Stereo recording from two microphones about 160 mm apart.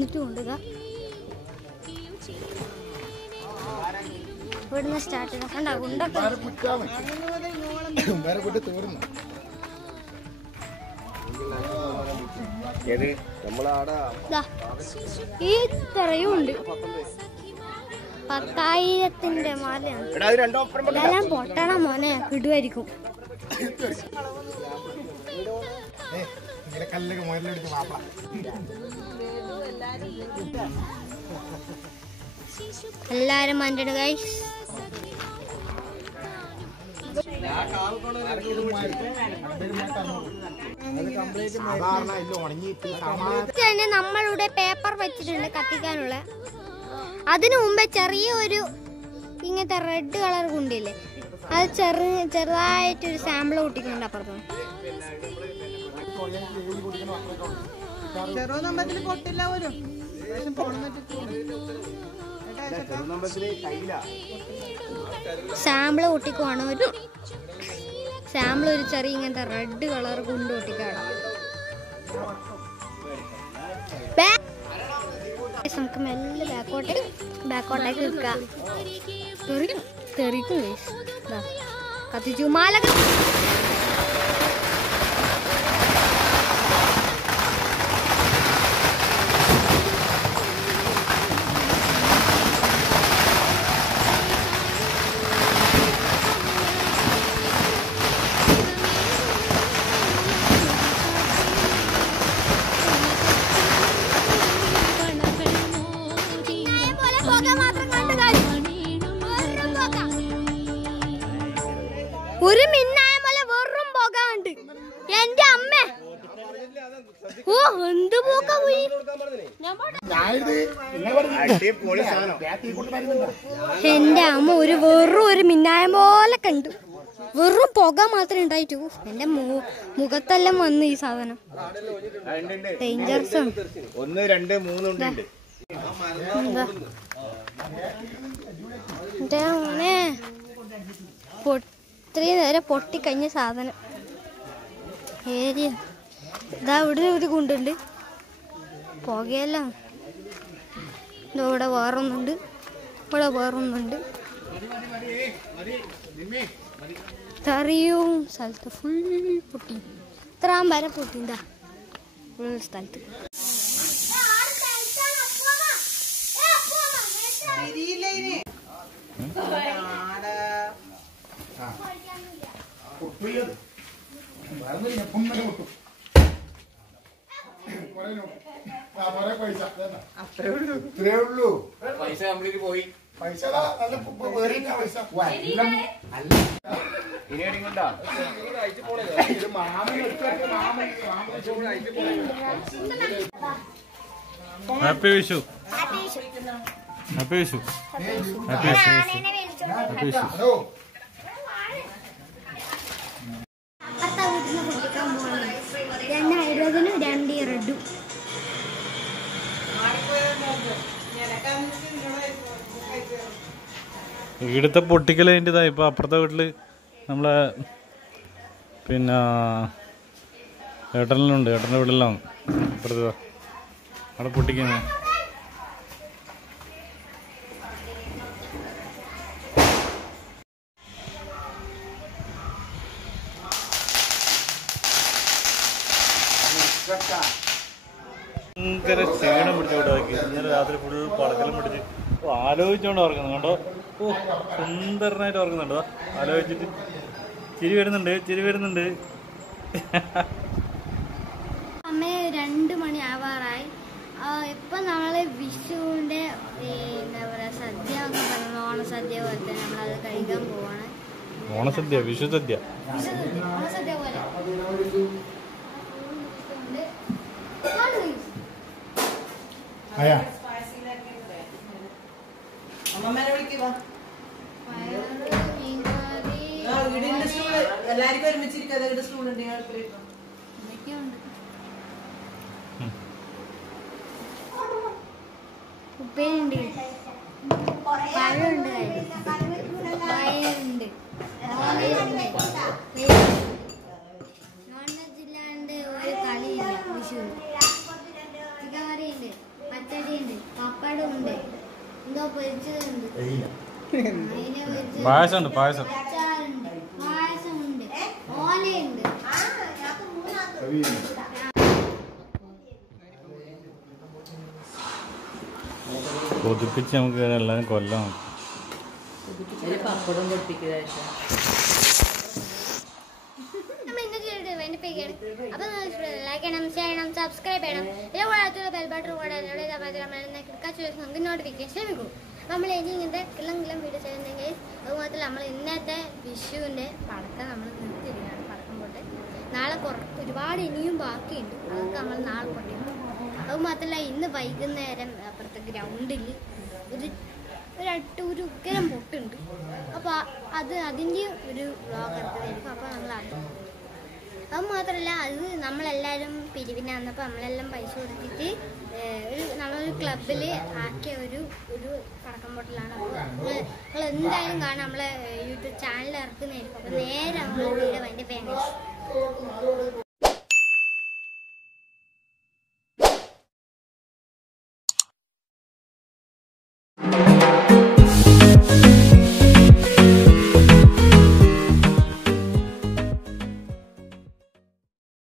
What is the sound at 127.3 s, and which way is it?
A woman's voice, 20° left (ahead or behind).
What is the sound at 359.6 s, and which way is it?
A woman's voice, centre (ahead or behind).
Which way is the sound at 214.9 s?
20° left (ahead or behind).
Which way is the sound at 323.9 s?
Centre (ahead or behind).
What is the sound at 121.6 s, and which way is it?
Speech, 70° left (ahead or behind).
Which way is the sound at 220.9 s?
30° left (ahead or behind).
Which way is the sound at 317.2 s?
10° left (ahead or behind).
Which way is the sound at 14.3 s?
10° left (ahead or behind).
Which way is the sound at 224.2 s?
10° right (ahead or behind).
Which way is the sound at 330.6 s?
Centre (ahead or behind).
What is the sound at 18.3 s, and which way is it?
A woman's voice, 5° left (ahead or behind).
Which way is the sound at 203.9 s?
5° right (ahead or behind).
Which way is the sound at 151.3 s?
5° right (ahead or behind).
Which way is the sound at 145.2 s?
Centre (ahead or behind).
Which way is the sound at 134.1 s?
30° left (ahead or behind).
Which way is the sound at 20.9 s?
15° left (ahead or behind).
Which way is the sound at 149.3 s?
5° left (ahead or behind).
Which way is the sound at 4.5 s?
5° left (ahead or behind).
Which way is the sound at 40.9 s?
60° left (ahead or behind).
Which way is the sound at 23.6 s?
5° left (ahead or behind).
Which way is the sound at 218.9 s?
25° left (ahead or behind).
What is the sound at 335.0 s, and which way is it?
A woman's voice, centre (ahead or behind).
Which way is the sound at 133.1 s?
Centre (ahead or behind).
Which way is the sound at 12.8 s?
75° left (ahead or behind).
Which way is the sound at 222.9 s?
5° left (ahead or behind).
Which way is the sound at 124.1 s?
5° right (ahead or behind).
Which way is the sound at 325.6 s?
Centre (ahead or behind).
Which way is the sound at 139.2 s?
15° right (ahead or behind).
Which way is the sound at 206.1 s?
15° left (ahead or behind).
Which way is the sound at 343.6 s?
Centre (ahead or behind).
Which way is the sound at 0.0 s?
20° left (ahead or behind).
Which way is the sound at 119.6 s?
25° left (ahead or behind).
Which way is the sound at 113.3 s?
Centre (ahead or behind).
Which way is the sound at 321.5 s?
75° left (ahead or behind).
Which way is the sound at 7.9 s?
45° left (ahead or behind).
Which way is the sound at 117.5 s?
Centre (ahead or behind).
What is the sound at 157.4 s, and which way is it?
Speech, 10° right (ahead or behind).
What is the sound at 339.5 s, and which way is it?
A woman's voice, centre (ahead or behind).